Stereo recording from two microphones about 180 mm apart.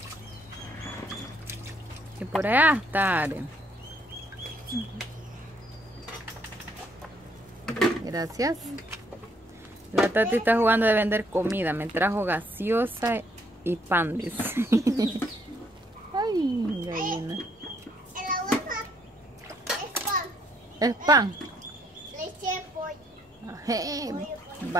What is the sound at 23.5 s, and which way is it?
Speech, 20° right (ahead or behind).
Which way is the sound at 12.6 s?
10° right (ahead or behind).